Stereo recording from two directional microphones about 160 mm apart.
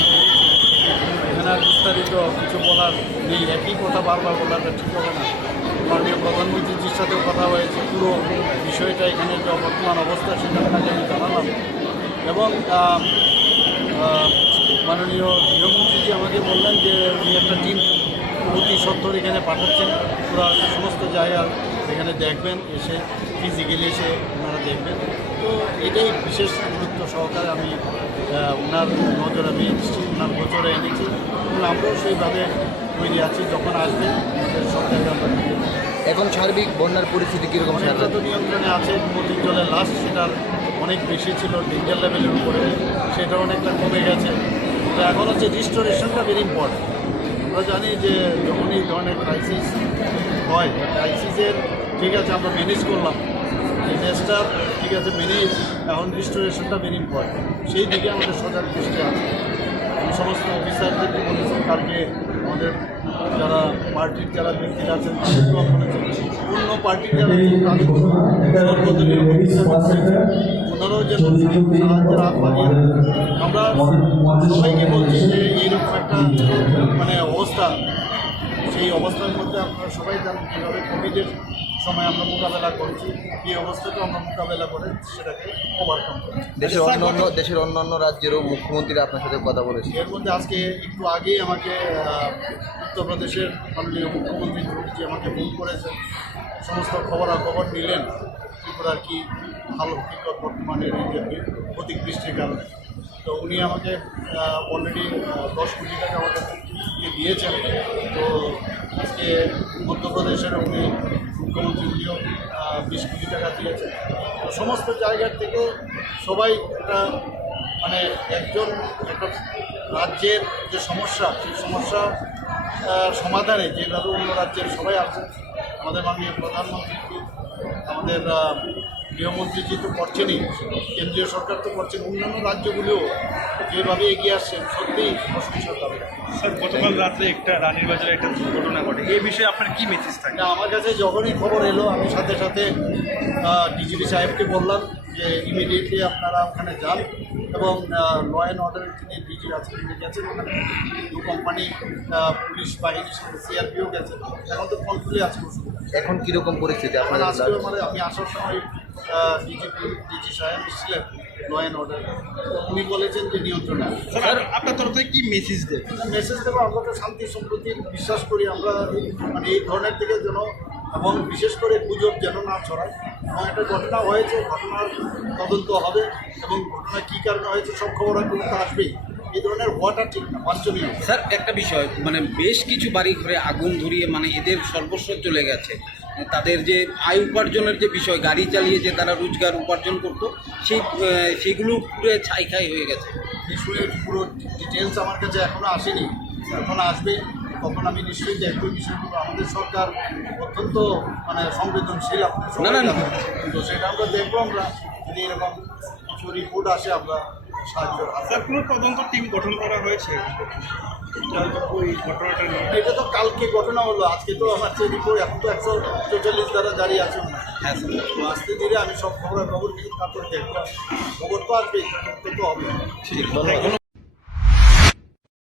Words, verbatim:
এখানে আর বিস্তারিত কিছু বলার নেই, একই কথা বারবার বলাটা ঠিক হবে না। মাননীয় প্রধানমন্ত্রীজির সাথেও কথা হয়েছে, পুরো বিষয়টা এখানে যে বর্তমান অবস্থা সেটা আপনাকে আমি জানালাম। এবং মাননীয় গৃহমন্ত্রীজি আমাকে বললেন যে উনি একটা টিম অতি সত্তর এখানে পাঠাচ্ছেন, পুরো সমস্ত জায়গা এখানে দেখবেন, এসে ফিজিক্যালি এসে ওনারা দেখবেন। তো এটাই বিশেষ গুরুত্ব সহকারে আমি ওনার নজরে আমি এনেছি, ওনার গোচরে এনেছি এবং আমরাও সেইভাবে তৈরি আছি, যখন আসবেন সব জায়গায় আমরা এখন সার্বিক বন্যার পরিস্থিতি কীরকম? সেটা তো নিয়ন্ত্রণে আছে। নদীর জলের লাস্ট সেটার অনেক বেশি ছিল, ডেঞ্জার লেভেলের উপরে, সেটা অনেকটা কমে গেছে। তো এখন হচ্ছে রিস্টোরেশনটা ভেরি ইম্পর্টেন্ট। আমরা জানি যে যখন এই ধরনের ক্রাইসিস হয়, ক্রাইসিসের ঠিক আছে আমরা ম্যানেজ করলাম, ডিজাস্টার ঠিক আছে ম্যানেজ, এখন রিস্টোরেশনটা ভেরি ইম্পর্টেন্ট। সেই দিকে আমাদের সজাগ দৃষ্টি আছে। আমি সমস্ত অফিসারদেরকে বলেছি, কালকে আমাদের যারা পার্টির যারা ব্যক্তিরা আছেন তাদেরকেও বলেছি, অন্য পার্টির যারা ওনারাও যেন সাহায্যের হাত বাড়িয়ে। আমরা সবাইকে বলছি যে এইরকম একটা মানে অবস্থা, সেই অবস্থার মধ্যে আপনারা সবাই জানেন কীভাবে কোভিডের সময় আমরা মোকাবেলা করছি, এই অবস্থাকে আমরা মোকাবেলা করে সেটাকে ওভারকাম করছি। দেশের অন্যান্য দেশের অন্যান্য রাজ্যেরও মুখ্যমন্ত্রীরা আপনার সাথে কথা বলেছে। এর মধ্যে আজকে একটু আগেই আমাকে উত্তরপ্রদেশের মাননীয় মুখ্যমন্ত্রী যোগীজি আমাকে ফোন করেছেন, সমস্ত খবরাখবর নিলেন ত্রিপুরার কি ভালো হকিকত বর্তমানের এই যে অতিবৃষ্টির কারণে। তো উনি আমাকে অলরেডি দশ কোটি টাকা আমাকে দিয়েছেন। তো আজকে মধ্যপ্রদেশের উনি মুখ্যমন্ত্রী উনিও বিশ কোটি টাকা দিয়েছেন। তো সমস্ত জায়গার থেকে সবাই একটা মানে একজন একটা রাজ্যের যে সমস্যা, সেই সমস্যা সমাধানে যেভাবে অন্য রাজ্যের সবাই আছেন, আমাদের মাননীয় প্রধানমন্ত্রী, আমাদের গৃহমন্ত্রীজি তো করছেনই, কেন্দ্রীয় সরকার তো করছেন, অন্যান্য রাজ্যগুলিও যেভাবে এগিয়ে আসছেন সত্যিই প্রশংসার দাবি। স্যার, গতকাল রাত্রে একটা রানীর বাজারে একটা দুর্ঘটনা ঘটে, এই বিষয়ে আপনার কী মেসেজ থাকে? না, আমার কাছে যখনই খবর এলো আমি সাথে সাথে ডিজিপি সাহেবকে বললাম যে ইমিডিয়েটলি আপনারা ওখানে যান এবং ল অ্যান্ড অর্ডারের যিনি ডিজি আছেন তিনি গেছেন ওখানে, দু কোম্পানি পুলিশ বাহিনীর সাথে সিআরপিও গেছে। এখন তো কন্ট্রোলে আছে অসুবিধা। এখন কীরকম পরিস্থিতি আপনার? আজকে মানে আমি আসার সময় ডিজিপি ডিজি সাহেব ছিলেন ল অ্যান্ড অর্ডার, উনি বলেছেন যে নিয়ন্ত্রণে। স্যার, আপনার তরফ থেকে কী মেসেজ দেব? মেসেজ দেবো, আমরা তো শান্তি সম্প্রীতির বিশ্বাস করি। আমরা মানে এই ধরনের থেকে যেন, এবং বিশেষ করে গুজব যেন না ছড়ায়। এবং একটা ঘটনা হয়েছে, ঘটনার তদন্ত হবে এবং ঘটনা কী কারণে হয়েছে সব খবর তো আসবেই। এই ধরনের হওয়াটা ঠিক না, বাঞ্ছনীয়। স্যার, একটা বিষয়, মানে বেশ কিছু বাড়ি ঘরে আগুন ধরিয়ে মানে এদের সর্বস্ব চলে গেছে। তাদের যে আয় উপার্জনের যে বিষয়, গাড়ি চালিয়ে যে তারা রোজগার উপার্জন করতো, সেই সেগুলো পুরো ছাই খাই হয়ে গেছে। এই শুনে পুরো ডিটেলস আমার কাছে এখনও আসেনি, এখন আসবে তখন আমি নিশ্চয়ই দেখব বিষয়গুলো। আমাদের সরকার অত্যন্ত মানে সংবেদনশীল, না না তো সেটা আমরা দেখবো। আমরা যদি এরকম কিছু রিপোর্ট আসে আমরা সাহায্য। স্যার, কোনো তদন্ত টিম গঠন করা হয়েছে ওই ঘটনাটা নিয়ে? এটা তো কালকে ঘটনা হলো, আজকে তো আমার যে রিপোর্ট এখন তো একশো চৌচল্লিশ দ্বারা জারি আছে। হ্যাঁ স্যার, তো আস্তে ধীরে আমি সব খবরের খবর কিন্তু তারপর দেখলাম, খবর তো আসবেই, করতে তো হবে। ঠিক আছে।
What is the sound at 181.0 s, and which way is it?
A man's voice, 25° right (ahead or behind).